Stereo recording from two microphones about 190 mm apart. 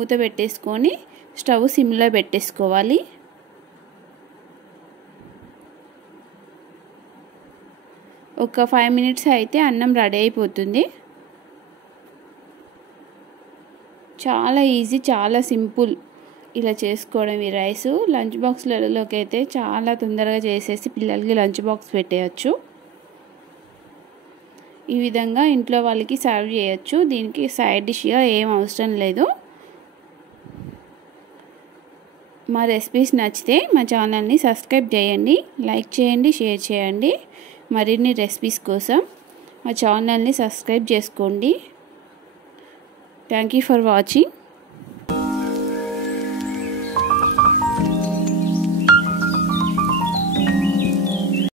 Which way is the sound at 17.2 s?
40° right (ahead or behind).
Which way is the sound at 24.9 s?
40° right (ahead or behind).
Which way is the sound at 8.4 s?
40° right (ahead or behind).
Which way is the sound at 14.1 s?
35° right (ahead or behind).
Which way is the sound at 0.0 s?
40° right (ahead or behind).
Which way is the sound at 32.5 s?
45° right (ahead or behind).